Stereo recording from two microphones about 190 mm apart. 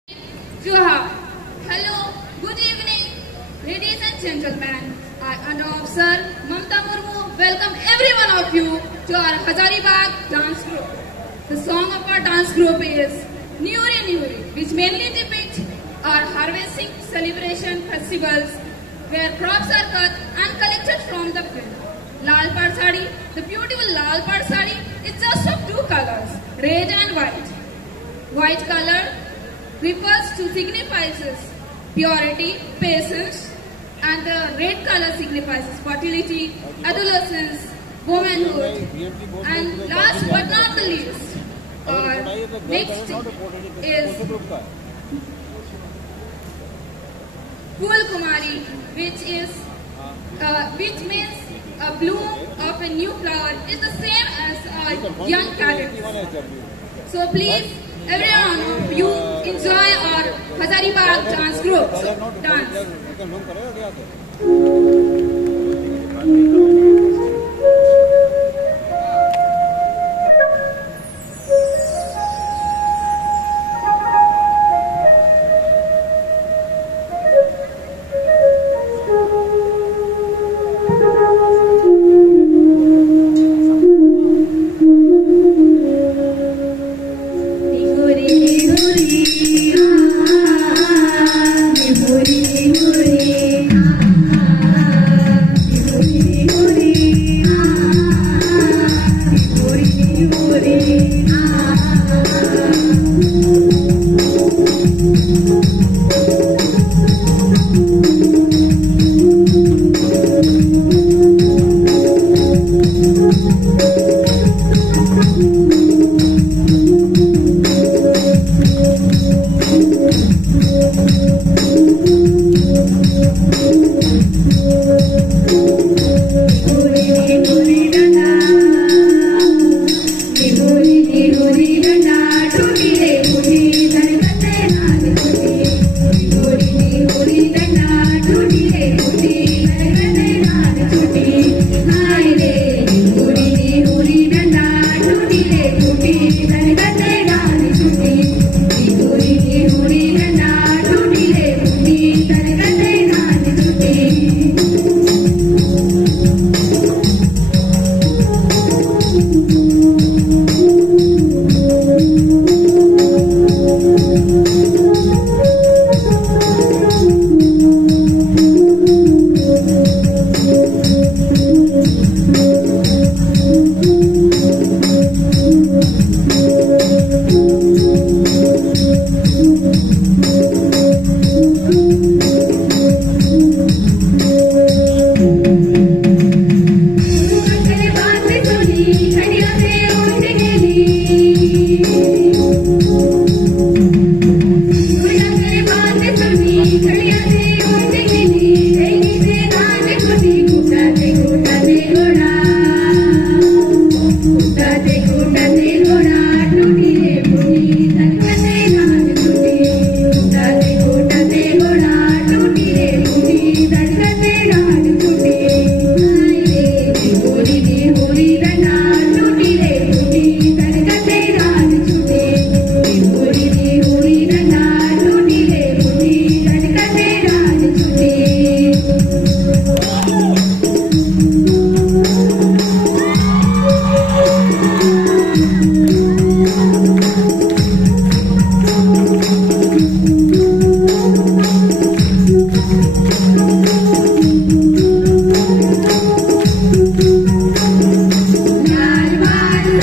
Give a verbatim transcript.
Johar. Hello, good evening, ladies and gentlemen. I, under Officer Mamta Murmu, welcome every one of you to our Hazaribagh dance group. The song of our dance group is Nuri Nuri, which mainly depicts our harvesting celebration festivals where crops are cut and collected from the field. Lal Parsari, the beautiful Lal Parsari is just of two colors, red and white. White color refers to signifies purity, patience, and the red color signifies fertility, adolescence, womanhood, and last but not the least, our next is Phul Kumari, which is uh, which means a bloom of a new flower, is the same as our young cadets. So please, everyone of you enjoy our Hazaribagh dance group. So, dance.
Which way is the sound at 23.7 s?
50° right (ahead or behind).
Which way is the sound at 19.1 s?
50° right (ahead or behind).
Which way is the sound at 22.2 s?
50° right (ahead or behind).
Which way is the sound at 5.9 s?
50° right (ahead or behind).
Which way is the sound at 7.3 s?
50° right (ahead or behind).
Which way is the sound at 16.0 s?
50° right (ahead or behind).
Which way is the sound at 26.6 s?
50° right (ahead or behind).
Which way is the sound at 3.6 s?
50° right (ahead or behind).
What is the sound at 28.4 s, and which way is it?
A woman's voice, 50° right (ahead or behind).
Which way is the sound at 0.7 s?
50° right (ahead or behind).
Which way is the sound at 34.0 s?
50° right (ahead or behind).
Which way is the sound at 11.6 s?
50° right (ahead or behind).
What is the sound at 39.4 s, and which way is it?
A woman's voice, 50° right (ahead or behind).